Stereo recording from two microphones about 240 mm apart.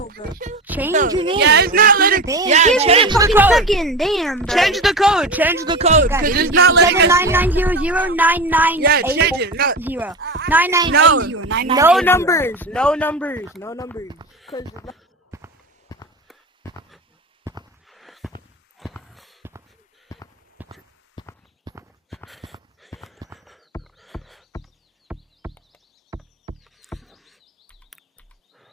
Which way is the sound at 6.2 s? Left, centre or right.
Right.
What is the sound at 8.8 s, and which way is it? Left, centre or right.
Speech, right.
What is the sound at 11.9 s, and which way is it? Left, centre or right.
Speech, centre.